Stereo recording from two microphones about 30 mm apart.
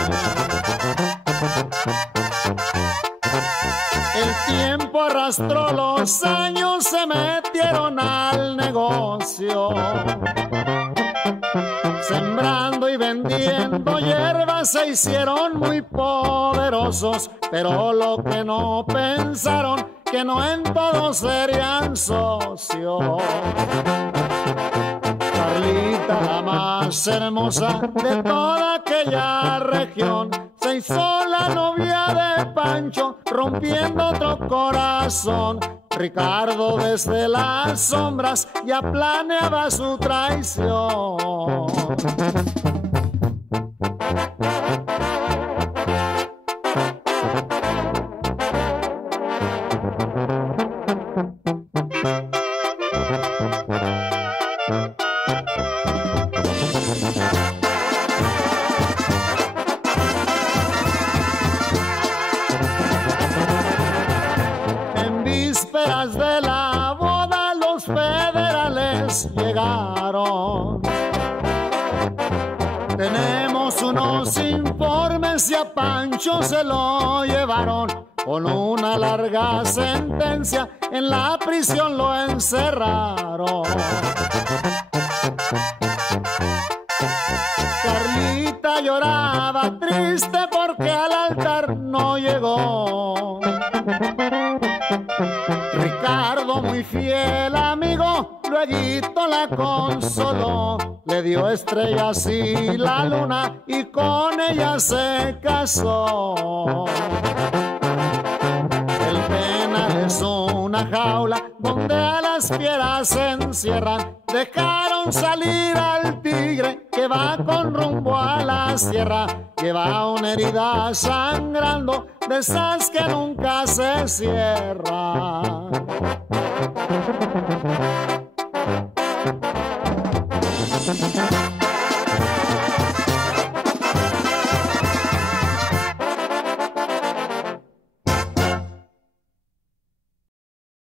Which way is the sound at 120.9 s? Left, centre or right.
Centre.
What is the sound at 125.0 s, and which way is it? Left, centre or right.
Brass instrument, right.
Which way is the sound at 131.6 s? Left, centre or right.
Centre.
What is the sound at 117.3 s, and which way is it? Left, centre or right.
Music, right.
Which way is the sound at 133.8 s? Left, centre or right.
Centre.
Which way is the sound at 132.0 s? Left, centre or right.
Right.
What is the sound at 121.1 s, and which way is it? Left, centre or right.
Music, right.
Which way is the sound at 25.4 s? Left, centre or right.
Right.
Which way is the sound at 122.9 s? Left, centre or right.
Right.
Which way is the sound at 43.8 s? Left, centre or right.
Right.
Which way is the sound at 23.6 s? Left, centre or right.
Right.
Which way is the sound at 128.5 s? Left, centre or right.
Right.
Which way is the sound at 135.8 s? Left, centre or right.
Right.